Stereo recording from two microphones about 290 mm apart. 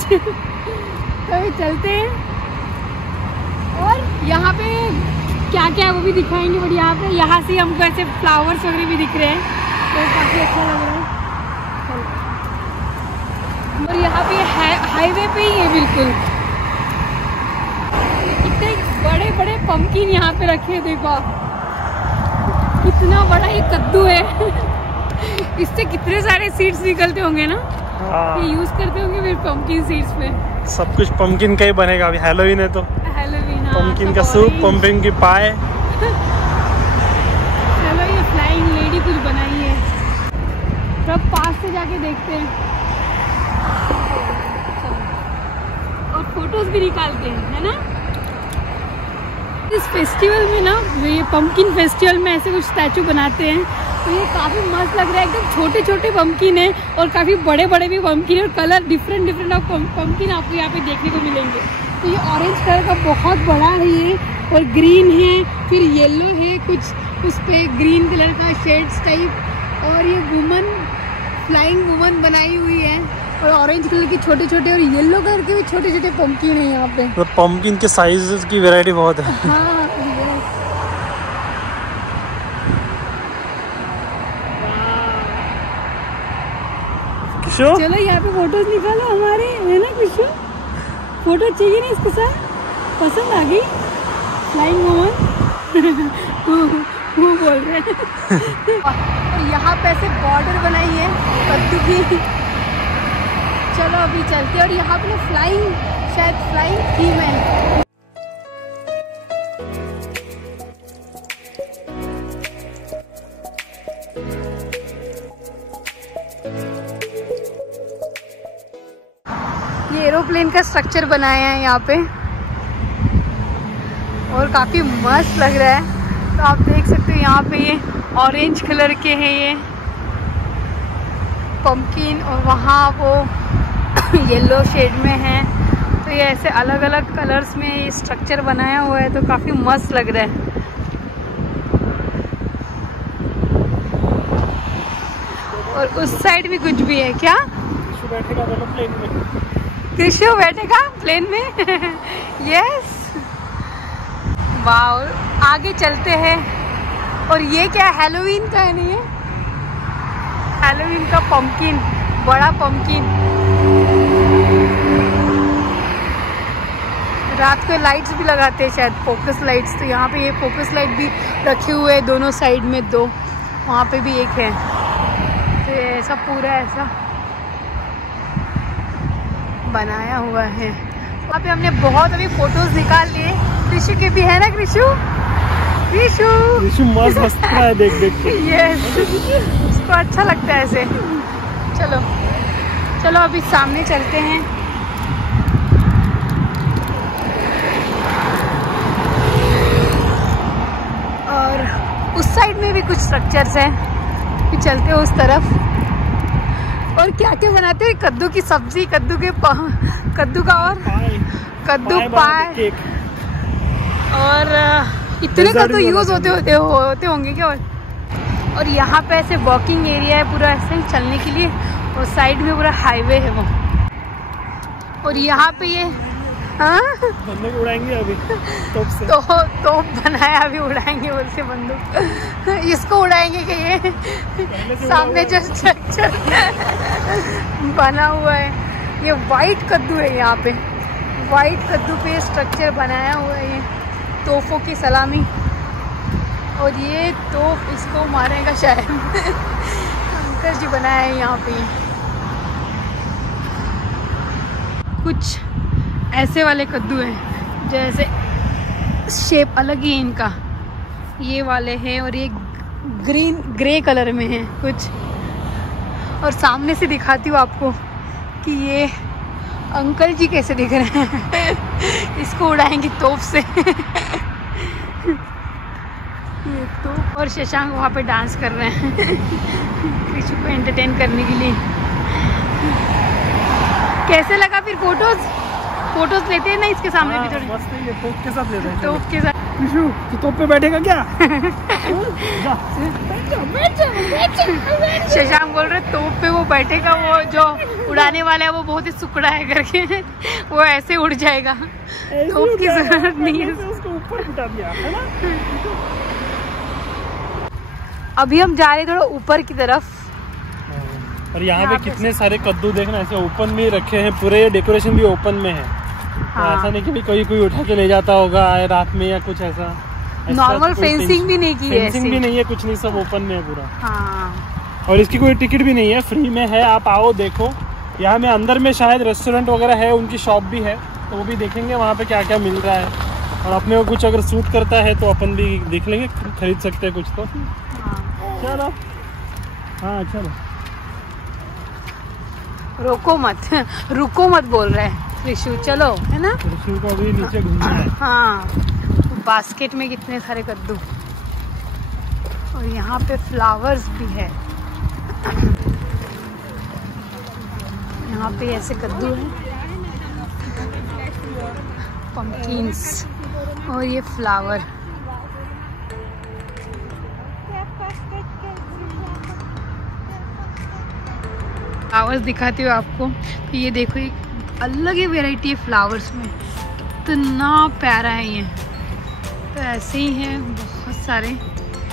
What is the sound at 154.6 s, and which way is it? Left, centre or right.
A woman's voice, centre.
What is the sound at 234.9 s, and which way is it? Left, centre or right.
A woman's voice, centre.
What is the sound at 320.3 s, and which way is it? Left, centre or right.
Speech, centre.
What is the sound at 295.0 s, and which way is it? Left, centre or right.
Speech, centre.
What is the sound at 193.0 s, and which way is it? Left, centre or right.
Speech, centre.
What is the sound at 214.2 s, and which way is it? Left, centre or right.
Speech, centre.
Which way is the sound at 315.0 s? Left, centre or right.
Right.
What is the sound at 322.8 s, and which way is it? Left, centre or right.
Speech, right.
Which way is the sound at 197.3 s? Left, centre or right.
Right.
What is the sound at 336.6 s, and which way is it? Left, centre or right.
Speech, centre.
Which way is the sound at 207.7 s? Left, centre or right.
Centre.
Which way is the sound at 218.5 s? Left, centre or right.
Centre.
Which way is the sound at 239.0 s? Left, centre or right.
Centre.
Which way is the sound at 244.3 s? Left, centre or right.
Centre.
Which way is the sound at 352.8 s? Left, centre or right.
Centre.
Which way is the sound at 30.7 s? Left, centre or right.
Right.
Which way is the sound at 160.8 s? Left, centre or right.
Right.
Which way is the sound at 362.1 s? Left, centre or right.
Centre.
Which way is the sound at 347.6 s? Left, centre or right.
Centre.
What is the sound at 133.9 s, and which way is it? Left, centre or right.
Vehicle, centre.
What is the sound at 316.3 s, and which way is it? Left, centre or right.
Speech, centre.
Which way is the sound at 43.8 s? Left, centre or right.
Right.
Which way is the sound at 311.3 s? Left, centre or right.
Right.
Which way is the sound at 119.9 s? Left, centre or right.
Centre.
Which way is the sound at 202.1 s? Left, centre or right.
Centre.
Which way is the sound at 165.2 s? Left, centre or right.
Right.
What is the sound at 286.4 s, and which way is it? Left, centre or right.
Speech, centre.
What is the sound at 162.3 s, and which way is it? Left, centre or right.
A woman's voice, centre.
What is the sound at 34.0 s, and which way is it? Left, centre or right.
Speech, centre.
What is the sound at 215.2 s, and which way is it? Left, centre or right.
Speech, centre.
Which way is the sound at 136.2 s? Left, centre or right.
Centre.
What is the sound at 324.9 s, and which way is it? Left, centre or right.
Speech, right.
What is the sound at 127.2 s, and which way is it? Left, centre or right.
Speech, centre.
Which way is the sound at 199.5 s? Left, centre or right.
Right.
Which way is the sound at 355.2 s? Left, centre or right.
Centre.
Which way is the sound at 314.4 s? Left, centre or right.
Centre.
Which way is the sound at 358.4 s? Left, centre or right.
Centre.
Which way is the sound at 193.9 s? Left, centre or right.
Right.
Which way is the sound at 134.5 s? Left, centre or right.
Centre.